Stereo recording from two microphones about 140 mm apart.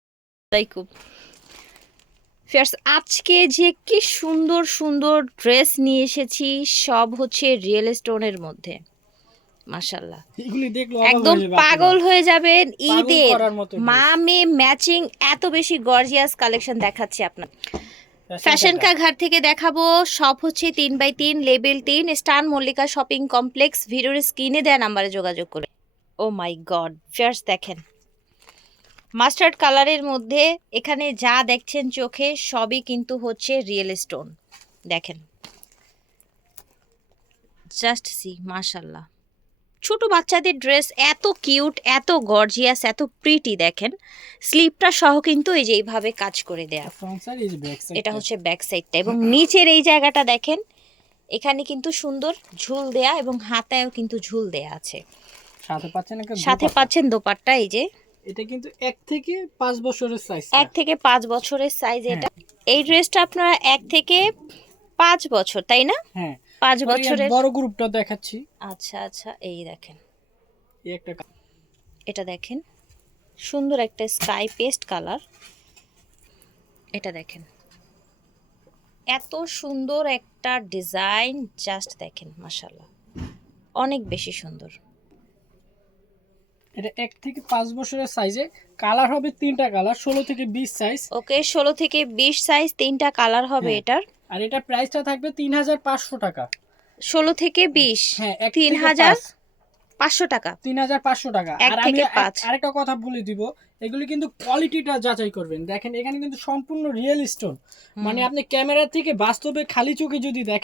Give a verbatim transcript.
আলাইকুম ফিয়ার্স, আজকে যে কি সুন্দর সুন্দর ড্রেস নিয়ে এসেছি সব হচ্ছে রিয়েল স্টোনের মধ্যে। মাশাআল্লাহ, একদম পাগল হয়ে যাবেন। ঈদের মা মেয়ে ম্যাচিং এত বেশি গর্জিয়াস কালেকশন দেখাচ্ছি আপনার। ফ্যাশন কা ঘাট থেকে দেখাবো। সব হচ্ছে তিন বাই তিন, লেবেল তিন, স্টান মল্লিকা শপিং কমপ্লেক্স। ভিডিওর স্ক্রিনে দেয়া নাম্বারে যোগাযোগ করে। ও মাই গড ফিয়ার্স, দেখেন মাস্টার্ড কালারের মধ্যে এখানে যা দেখছেন চোখে সবই কিন্তু হচ্ছে রিয়েল স্টোন। দেখেন জাস্ট সি, মাশাআল্লাহ। ছোট বাচ্চাদের ড্রেস এত কিউট, এত গর্জিয়াস, এত প্রিটি। দেখেন স্লিপটা সহ কিন্তু এই যে এইভাবে কাজ করে দেয়া। এটা হচ্ছে ব্যাক সাইডটা এবং নিচের এই জায়গাটা দেখেন, এখানে কিন্তু সুন্দর ঝুল দেয়া এবং হাতায়ও কিন্তু ঝুল দেয়া আছে। সাথে পাচ্ছেন সাথে পাচ্ছেন দোপাট্টা। এই যে এটা কিন্তু এক থেকে পাঁচ বছরের সাইজ, এক থেকে পাঁচ বছরের সাইজ। এটা এই ড্রেসটা আপনারা এক থেকে পাঁচ বছর, তাই না? হ্যাঁ, পাঁচ বছরের বড় গ্রুপটা দেখাচ্ছি। আচ্ছা আচ্ছা, এই দেখেন এই একটা, এটা দেখেন সুন্দর একটা স্কাই পেস্ট কালার। এটা দেখেন এত সুন্দর একটা ডিজাইন, জাস্ট দেখেন মাশাআল্লাহ, অনেক বেশি সুন্দর। এটা এক থেকে পাঁচ বছরের সাইজে, কালার হবে তিনটা কালার, ষোলো থেকে বিশ সাইজ। ওকে, ষোলো থেকে বিশ সাইজ, তিনটা কালার হবে এটার। আর এটা প্রাইসটা থাকবে তিন হাজার পাঁচশো টাকা। ষোলো থেকে বিশ, হ্যাঁ, তিন হাজার পাঁচশো টাকা। তিন হাজার পাঁচশো টাকা। আর আমি আরেকটা কথা বলে দিব, এগুলি কিন্তু কোয়ালিটিটা যাচাই করবেন। দেখেন এখানে কিন্তু সম্পূর্ণ রিয়েল স্টোন, মানে আপনি ক্যামেরা থেকে বাস্তবে খালি চোখে যদি দেখেন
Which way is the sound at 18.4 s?
5° right (ahead or behind).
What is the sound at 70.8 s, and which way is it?
Speech, 25° left (ahead or behind).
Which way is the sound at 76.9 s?
Centre (ahead or behind).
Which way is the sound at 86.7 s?
15° left (ahead or behind).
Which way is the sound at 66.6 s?
10° left (ahead or behind).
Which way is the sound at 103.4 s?
10° left (ahead or behind).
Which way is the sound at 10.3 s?
60° left (ahead or behind).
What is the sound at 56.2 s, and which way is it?
A woman's voice, centre (ahead or behind).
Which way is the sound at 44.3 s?
Centre (ahead or behind).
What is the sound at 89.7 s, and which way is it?
Speech, 45° left (ahead or behind).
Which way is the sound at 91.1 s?
Centre (ahead or behind).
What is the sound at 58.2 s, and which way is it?
Speech, 25° left (ahead or behind).